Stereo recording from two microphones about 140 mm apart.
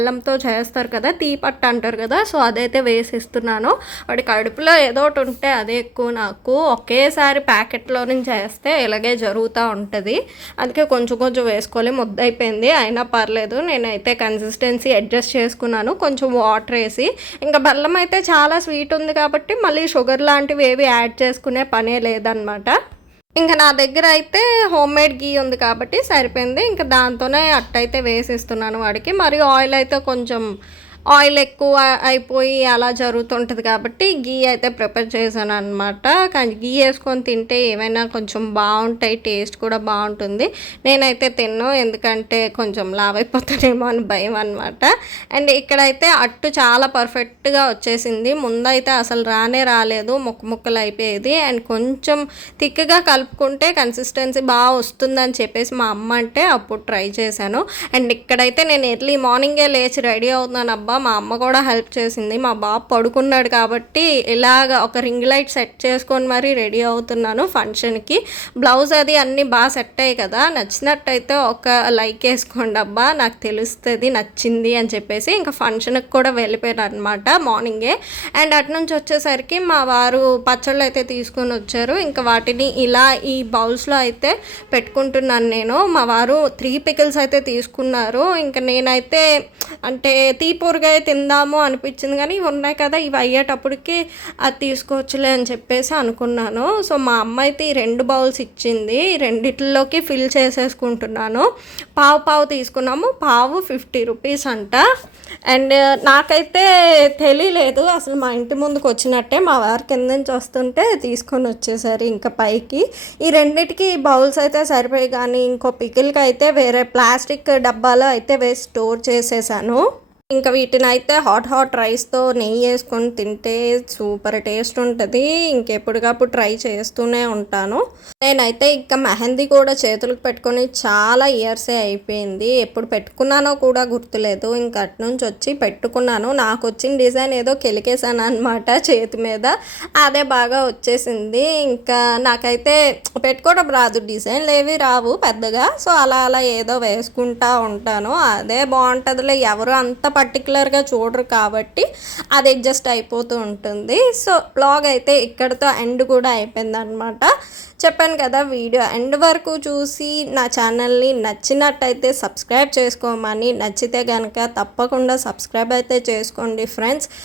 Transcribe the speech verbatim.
బెల్లంతో చేస్తారు కదా, తీపట్టు అంటారు కదా, సో అదైతే వేసిస్తున్నాను. వాడి కడుపులో ఏదో ఒకటి ఉంటే అదే ఎక్కువ. నాకు ఒకేసారి ప్యాకెట్లో నుంచి వేస్తే ఇలాగే జరుగుతూ ఉంటుంది, అందుకే కొంచెం కొంచెం వేసుకోవాలి. ముద్ద అయిపోయింది అయినా పర్లేదు, నేనైతే కన్సిస్టెన్సీ అడ్జస్ట్ చేసుకున్నాను కొంచెం వాటర్ వేసి. ఇంకా బెల్లం అయితే చాలా స్వీట్ ఉంది కాబట్టి మళ్ళీ షుగర్ లాంటివి ఏవి యాడ్ చేసుకునే పనే లేదనమాట. ఇంకా నా దగ్గర అయితే హోమ్ మేడ్ గీ ఉంది కాబట్టి సరిపోయింది. ఇంకా దాంతోనే అట్టయితే వేసిస్తున్నాను వాడికి. మరి ఆయిల్ అయితే కొంచెం ఆయిల్ ఎక్కువ అయిపోయి అలా జరుగుతుంటుంది కాబట్టి గీ అయితే ప్రిపేర్ చేశాను అనమాట. కానీ గీ వేసుకొని తింటే ఏమైనా కొంచెం బాగుంటాయి, టేస్ట్ కూడా బాగుంటుంది. నేనైతే తిన్నాను ఎందుకంటే కొంచెం లావ్ అయిపోతానేమో అని భయం అనమాట. అండ్ ఇక్కడైతే అట్టు చాలా పర్ఫెక్ట్గా వచ్చేసింది. ముందైతే అసలు రానే రాలేదు, ముక్క ముక్కలు అయిపోయేది. అండ్ కొంచెం థిక్గా కలుపుకుంటే కన్సిస్టెన్సీ బాగా వస్తుందని చెప్పేసి మా అమ్మ అంటే అప్పుడు ట్రై చేశాను. అండ్ ఇక్కడైతే నేను ఎర్లీ మార్నింగే లేచి రెడీ అవుతున్నాను. అబ్బా మా అమ్మ కూడా హెల్ప్ చేసింది. మా బాబు పడుకున్నాడు కాబట్టి ఇలాగ ఒక రింగ్ లైట్ సెట్ చేసుకొని మరీ రెడీ అవుతున్నాను ఫంక్షన్కి. బ్లౌజ్ అది అన్నీ బాగా సెట్ అయ్యాయి కదా, నచ్చినట్టయితే ఒక లైక్ వేసుకోండి అబ్బా, నాకు తెలుస్తుంది నచ్చింది అని చెప్పేసి. ఇంకా ఫంక్షన్కి కూడా వెళ్ళిపోయారు అనమాట మార్నింగే. అండ్ అటు నుంచి వచ్చేసరికి మా వారు పచ్చళ్ళు అయితే తీసుకొని వచ్చారు. ఇంకా వాటిని ఇలా ఈ బౌల్స్లో అయితే పెట్టుకుంటున్నాను నేను. మా వారు త్రీ పికిల్స్ అయితే తీసుకున్నారు. ఇంకా నేనైతే అంటే తీపూరుగా తిందాము అనిపించింది, కానీ ఇవి ఉన్నాయి కదా ఇవి అయ్యేటప్పటికి అది తీసుకోవచ్చులే అని చెప్పేసి అనుకున్నాను. సో మా అమ్మ అయితే ఈ రెండు బౌల్స్ ఇచ్చింది, రెండిట్లోకి ఫిల్ చేసేసుకుంటున్నాను. పావు పావు తీసుకున్నాము, పావు ఫిఫ్టీ రూపీస్ అంట. అండ్ నాకైతే తెలియలేదు అసలు, మా ఇంటి ముందుకు వచ్చినట్టే మా వారి కింద నుంచి వస్తుంటే తీసుకొని వచ్చేసారు ఇంకా పైకి. ఈ రెండిటికి బౌల్స్ అయితే సరిపోయి, కానీ ఇంకో పికిల్కి అయితే వేరే ప్లాస్టిక్ డబ్బాలో అయితే వేసి స్టోర్ చేసేసాను. ఇంకా వీటిని అయితే హాట్ హాట్ రైస్తో నెయ్యి వేసుకొని తింటే సూపర్ టేస్ట్ ఉంటుంది. ఇంకెప్పటికప్పుడు ట్రై చేస్తూనే ఉంటాను. నేనైతే ఇంకా మెహందీ కూడా చేతులకు పెట్టుకొని చాలా ఇయర్సే అయిపోయింది, ఎప్పుడు పెట్టుకున్నానో కూడా గుర్తులేదు. ఇంకా అటు నుంచి వచ్చి పెట్టుకున్నాను. నాకు వచ్చిన డిజైన్ ఏదో కెలికేసాను అనమాట చేతి మీద, అదే బాగా వచ్చేసింది. ఇంకా నాకైతే పెట్టుకోవడం రాదు, డిజైన్లు ఏవి రావు పెద్దగా, సో అలా అలా ఏదో వేసుకుంటా ఉంటాను. అదే బాగుంటుందిలే, ఎవరు అంత పర్టికులర్గా చూడరు కాబట్టి అది అడ్జస్ట్ అయిపోతూ ఉంటుంది. సో బ్లాగ్ అయితే ఇక్కడితో ఎండ్ కూడా అయిపోయింది అనమాట. చెప్పాను కదా వీడియో ఎండ్ వరకు చూసి నా ఛానల్ని నచ్చినట్టయితే సబ్స్క్రైబ్ చేసుకోమని, నచ్చితే కనుక తప్పకుండా సబ్స్క్రైబ్ అయితే చేసుకోండి ఫ్రెండ్స్.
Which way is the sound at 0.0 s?
15° right (ahead or behind).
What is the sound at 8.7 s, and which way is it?
A woman's voice, centre (ahead or behind).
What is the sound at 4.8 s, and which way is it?
A woman's voice, 10° left (ahead or behind).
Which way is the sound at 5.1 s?
5° right (ahead or behind).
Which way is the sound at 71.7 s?
15° right (ahead or behind).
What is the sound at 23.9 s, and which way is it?
A woman's voice, 20° right (ahead or behind).